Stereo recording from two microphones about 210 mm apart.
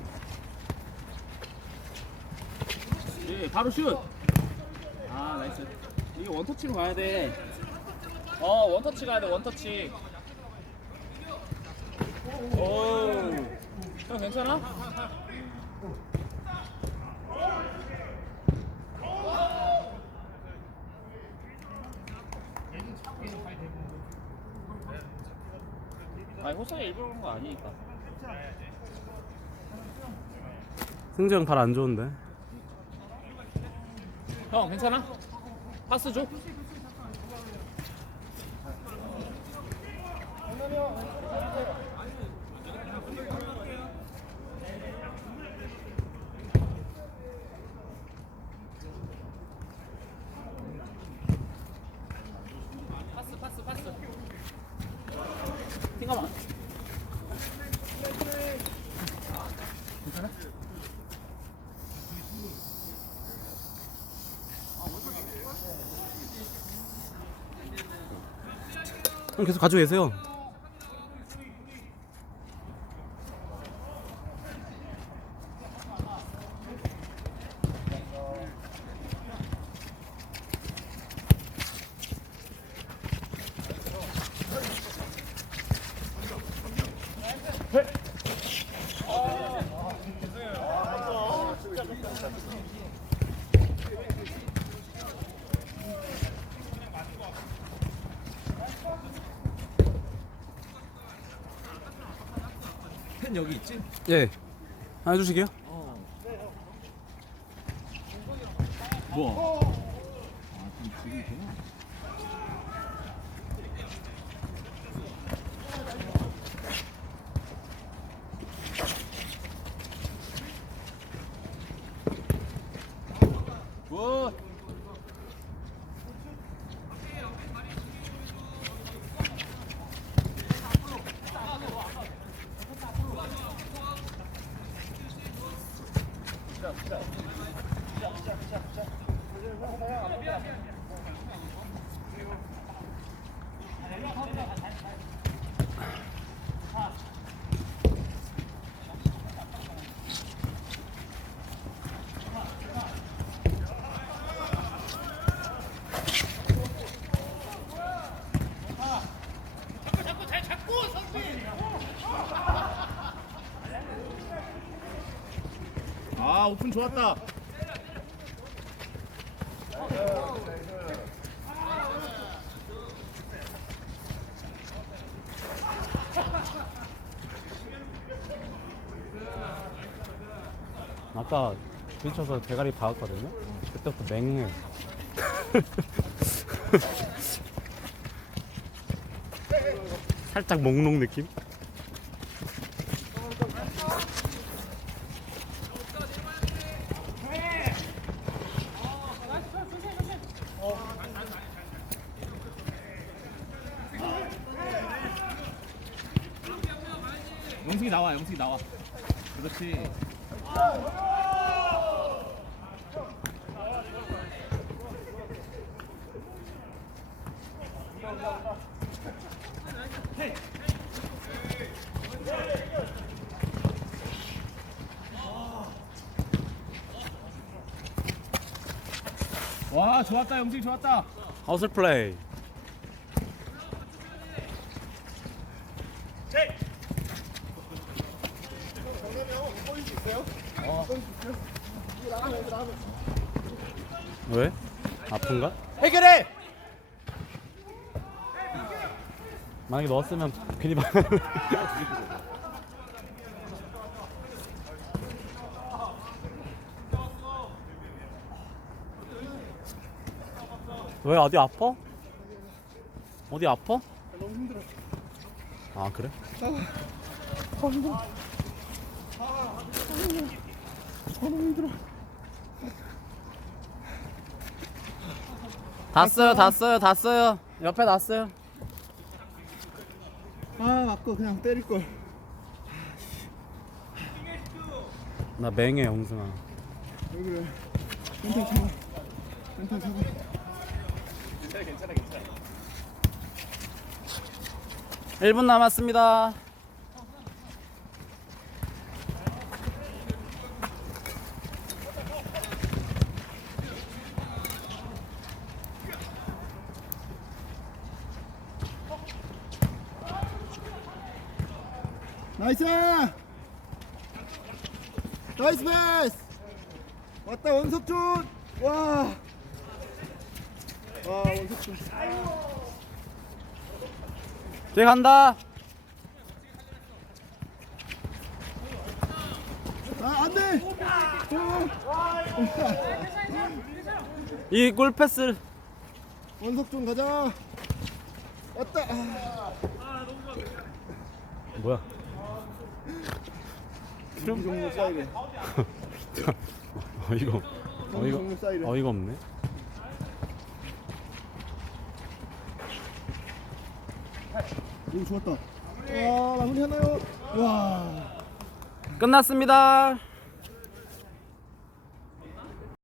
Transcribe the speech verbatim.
네, 바로 슛. 아, 나이스. 이게 원터치로 가야 돼. 어, 원터치 가야 돼, 원터치. 오, 형 괜찮아? 아니, 호성이 일부러 그런 거 아니니까. 승재 형 발 안 좋은데. 형 괜찮아? 파스 줘. 파스 파스 파스. 팅가마. 괜찮아? 형 계속 가지고 계세요. 여기 있지? 예. 하나 해주시게요? 어. 뭐? 아, 좀 줄이 있구나. 굿. 아, 오픈 좋았다. 아까 부딪혀서 대가리 박았거든요. 그때부터 맹해. 살짝 몽롱 느낌? 영승이 나와, 영승이 나와. 그렇지. 와, 좋았다, 영승이 좋았다. 허슬 플레이. 왜? 아픈가? 해결해! 만약에 넣었으면 괜히 막 왜? 어디 아파? 어디 아파? 너무 힘들어. 아 그래? 아, 힘들어. 아, 너무 힘들어. 다 써요, 다 써요, 다 써요. 옆에 다 써요. 아, 맞고 그냥 때릴 걸. 나 맹해, 영승아. 왜 그래? 멘탈 잡아. 멘탈 잡아. 괜찮아, 괜찮아, 괜찮아. 일 분 남았습니다. 나이스! 나이스 패스! 왔다 원석준! 와! 와 원석준. 쟤 간다! 아 안돼! 이 골패스 원석준 가자! 왔다! 뭐야? 트럼 종류 사이렌. 어이가 어이가 어이가 없네. 오 좋았다. 와 마무리 하나요? 와 끝났습니다.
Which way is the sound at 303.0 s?
Centre (ahead or behind).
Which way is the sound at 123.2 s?
15° right (ahead or behind).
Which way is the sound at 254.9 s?
15° right (ahead or behind).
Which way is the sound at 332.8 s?
60° right (ahead or behind).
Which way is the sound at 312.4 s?
35° left (ahead or behind).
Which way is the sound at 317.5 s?
10° left (ahead or behind).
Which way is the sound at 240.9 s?
15° right (ahead or behind).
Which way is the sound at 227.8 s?
30° right (ahead or behind).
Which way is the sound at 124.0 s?
20° left (ahead or behind).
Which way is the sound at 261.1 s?
10° right (ahead or behind).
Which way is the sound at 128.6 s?
10° right (ahead or behind).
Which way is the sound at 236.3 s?
50° left (ahead or behind).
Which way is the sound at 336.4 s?
35° left (ahead or behind).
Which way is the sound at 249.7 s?
Centre (ahead or behind).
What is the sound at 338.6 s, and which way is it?
Speech, 15° left (ahead or behind).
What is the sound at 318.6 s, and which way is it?
Speech, 10° left (ahead or behind).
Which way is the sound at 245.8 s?
20° left (ahead or behind).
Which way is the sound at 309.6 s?
25° left (ahead or behind).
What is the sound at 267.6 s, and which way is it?
Speech, 10° right (ahead or behind).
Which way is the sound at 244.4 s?
Centre (ahead or behind).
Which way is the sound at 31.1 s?
10° right (ahead or behind).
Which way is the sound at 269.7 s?
10° left (ahead or behind).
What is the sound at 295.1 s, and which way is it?
Speech, centre (ahead or behind).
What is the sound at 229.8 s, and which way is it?
A man's voice, 50° left (ahead or behind).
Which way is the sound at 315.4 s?
25° left (ahead or behind).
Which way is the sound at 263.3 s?
5° right (ahead or behind).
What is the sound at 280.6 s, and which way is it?
Speech, 35° left (ahead or behind).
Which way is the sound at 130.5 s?
Centre (ahead or behind).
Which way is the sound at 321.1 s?
5° left (ahead or behind).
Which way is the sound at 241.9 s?
25° left (ahead or behind).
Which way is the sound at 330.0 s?
40° left (ahead or behind).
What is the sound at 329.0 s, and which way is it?
Run, 10° right (ahead or behind).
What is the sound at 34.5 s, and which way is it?
Speech, 35° left (ahead or behind).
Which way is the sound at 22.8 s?
40° right (ahead or behind).